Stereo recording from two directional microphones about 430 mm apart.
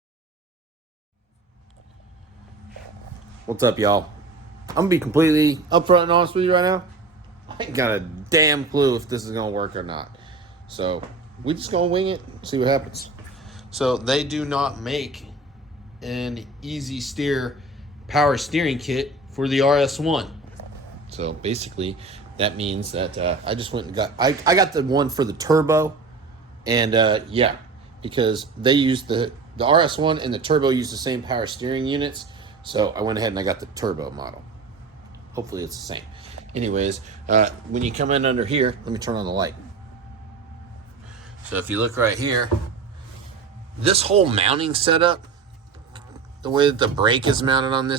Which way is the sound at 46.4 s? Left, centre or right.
Centre.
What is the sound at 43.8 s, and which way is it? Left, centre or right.
Speech, centre.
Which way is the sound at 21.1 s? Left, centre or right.
Centre.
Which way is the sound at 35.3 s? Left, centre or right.
Centre.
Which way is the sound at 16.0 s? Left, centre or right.
Centre.